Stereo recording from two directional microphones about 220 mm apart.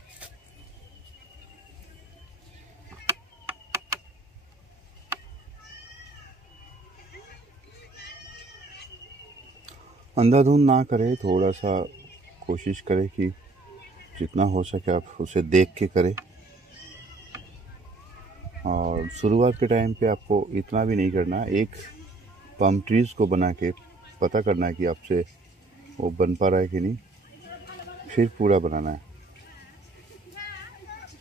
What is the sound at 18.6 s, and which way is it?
Speech, 35° right (ahead or behind).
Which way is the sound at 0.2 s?
5° right (ahead or behind).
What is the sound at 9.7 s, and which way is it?
A man's voice, 30° right (ahead or behind).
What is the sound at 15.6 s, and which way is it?
Speech, 30° right (ahead or behind).